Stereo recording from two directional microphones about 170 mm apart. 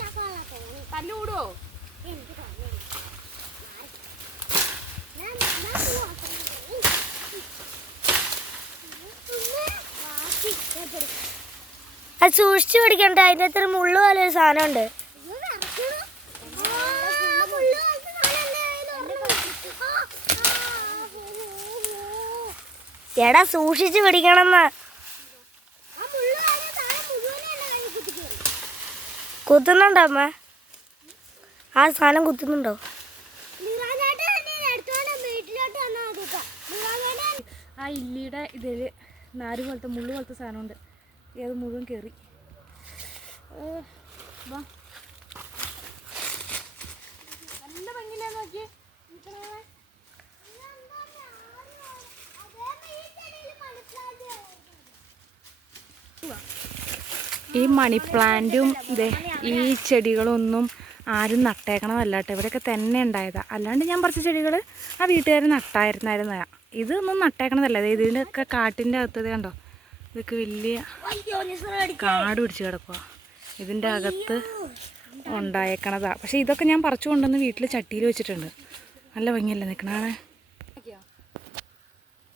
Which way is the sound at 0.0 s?
60° right (ahead or behind).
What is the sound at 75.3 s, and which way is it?
Speech, 5° left (ahead or behind).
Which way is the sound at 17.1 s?
60° right (ahead or behind).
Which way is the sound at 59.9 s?
Centre (ahead or behind).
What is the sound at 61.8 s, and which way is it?
Speech, 5° left (ahead or behind).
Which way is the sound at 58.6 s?
40° right (ahead or behind).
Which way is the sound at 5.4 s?
10° right (ahead or behind).